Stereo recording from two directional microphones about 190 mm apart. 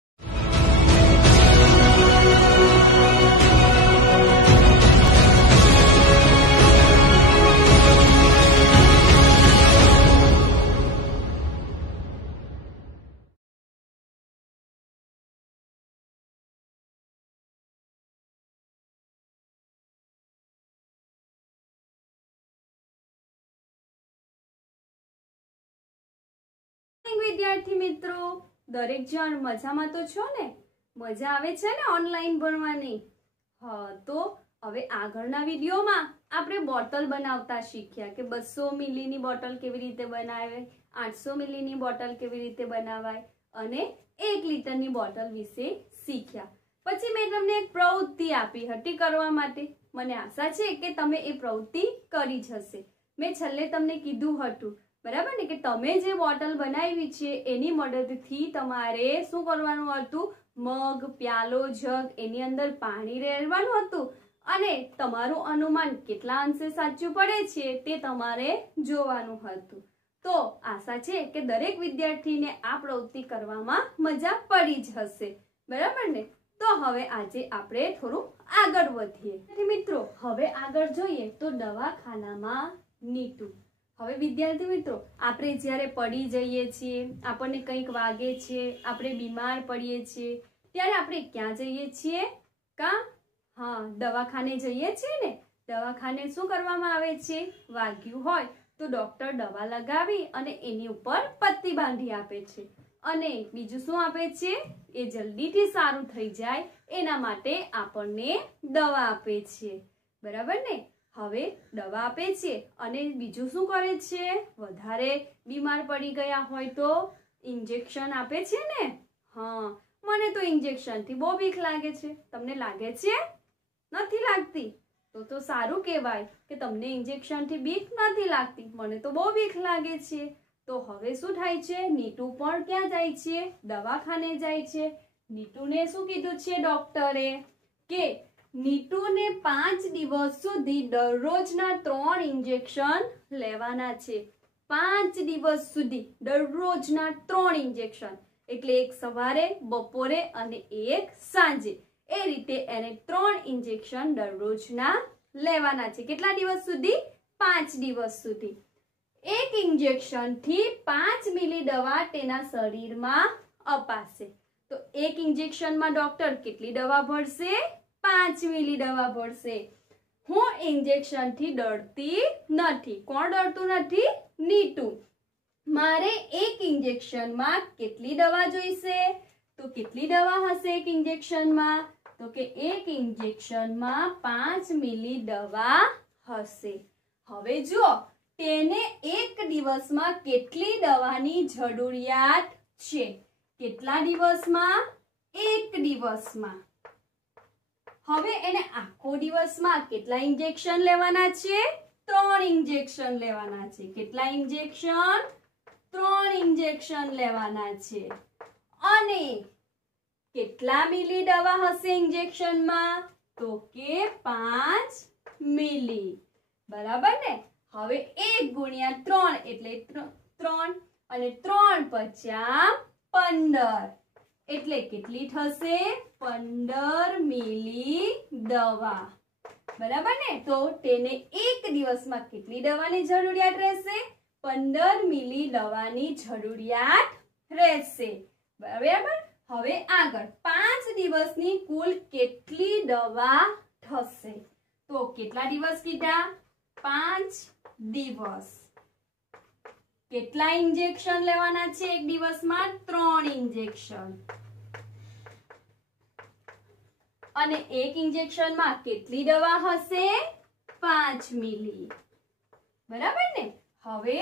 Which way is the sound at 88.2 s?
10° left (ahead or behind).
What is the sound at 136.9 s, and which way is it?
A woman's voice, 10° left (ahead or behind).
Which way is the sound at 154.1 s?
10° left (ahead or behind).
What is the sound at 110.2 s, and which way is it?
A woman's voice, 10° left (ahead or behind).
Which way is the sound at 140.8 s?
5° right (ahead or behind).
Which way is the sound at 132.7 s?
10° left (ahead or behind).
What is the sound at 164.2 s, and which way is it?
A woman's voice, centre (ahead or behind).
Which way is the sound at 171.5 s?
Centre (ahead or behind).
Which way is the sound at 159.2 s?
5° left (ahead or behind).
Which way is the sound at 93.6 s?
10° left (ahead or behind).